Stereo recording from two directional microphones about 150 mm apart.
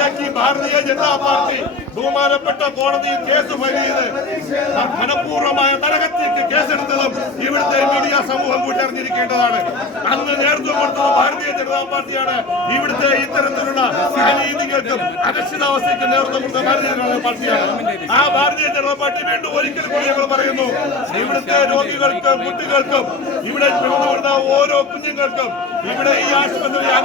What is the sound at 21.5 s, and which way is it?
A man's voice, 35° left (ahead or behind).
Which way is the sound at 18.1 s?
40° left (ahead or behind).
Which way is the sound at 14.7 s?
30° left (ahead or behind).